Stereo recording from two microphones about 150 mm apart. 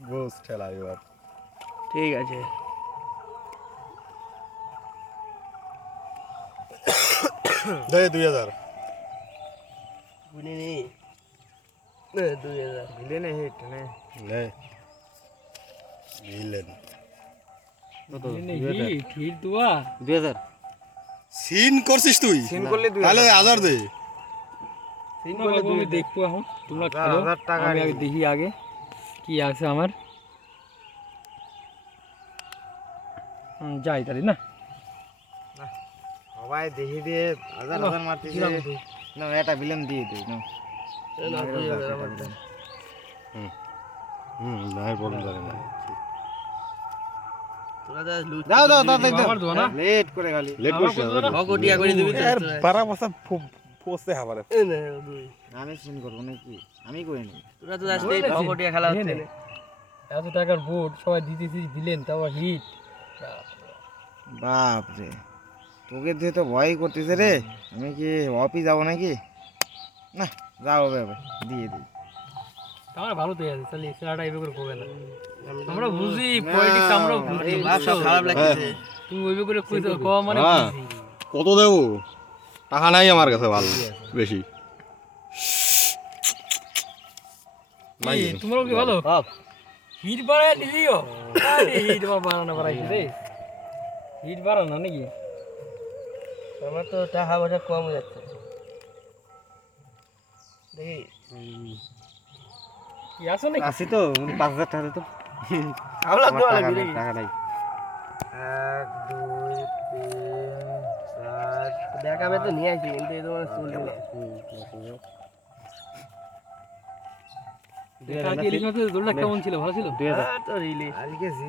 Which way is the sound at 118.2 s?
40° left (ahead or behind).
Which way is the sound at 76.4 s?
50° right (ahead or behind).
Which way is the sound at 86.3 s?
10° left (ahead or behind).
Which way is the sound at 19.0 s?
45° left (ahead or behind).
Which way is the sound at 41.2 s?
40° right (ahead or behind).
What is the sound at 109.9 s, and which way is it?
Music, 20° right (ahead or behind).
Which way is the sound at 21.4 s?
80° right.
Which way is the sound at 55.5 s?
50° right (ahead or behind).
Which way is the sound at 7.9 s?
45° right (ahead or behind).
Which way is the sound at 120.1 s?
15° left (ahead or behind).